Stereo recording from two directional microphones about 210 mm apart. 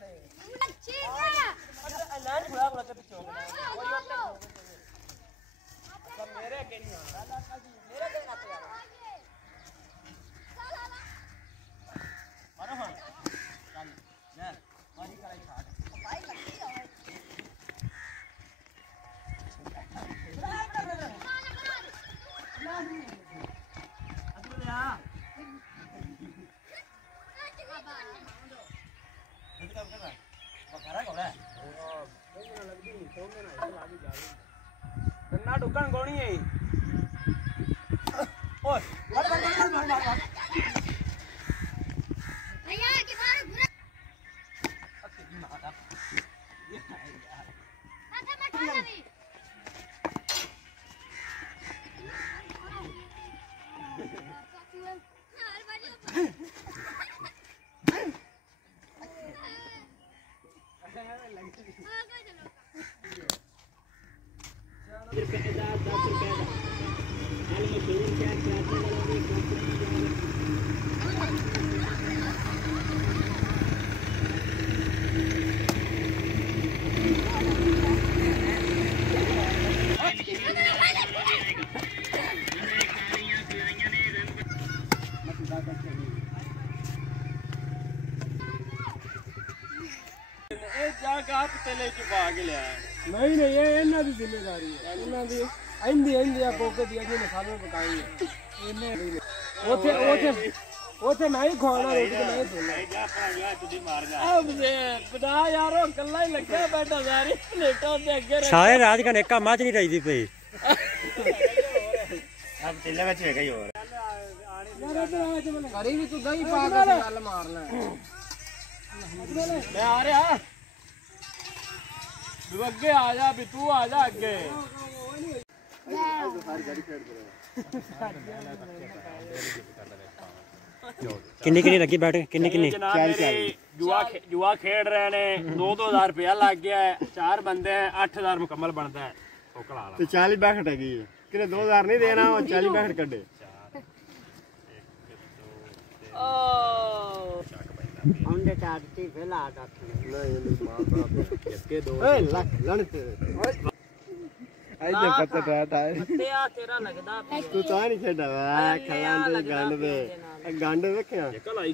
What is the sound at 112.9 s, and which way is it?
A man's voice, 25° right (ahead or behind).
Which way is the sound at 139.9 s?
40° right (ahead or behind).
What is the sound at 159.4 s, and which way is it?
Speech, 20° right (ahead or behind).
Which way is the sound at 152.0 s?
20° right (ahead or behind).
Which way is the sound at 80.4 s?
55° right (ahead or behind).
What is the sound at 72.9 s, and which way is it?
Vehicle, 50° right (ahead or behind).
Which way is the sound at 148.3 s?
5° right (ahead or behind).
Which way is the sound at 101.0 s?
5° left (ahead or behind).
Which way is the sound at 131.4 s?
Centre (ahead or behind).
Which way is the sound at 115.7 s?
10° left (ahead or behind).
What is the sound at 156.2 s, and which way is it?
Speech, 10° right (ahead or behind).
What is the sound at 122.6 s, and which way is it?
Speech, 20° right (ahead or behind).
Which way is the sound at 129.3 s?
Centre (ahead or behind).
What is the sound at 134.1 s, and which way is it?
Speech, 5° right (ahead or behind).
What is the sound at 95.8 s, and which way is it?
A woman's voice, 15° left (ahead or behind).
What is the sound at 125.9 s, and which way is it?
Speech, 20° right (ahead or behind).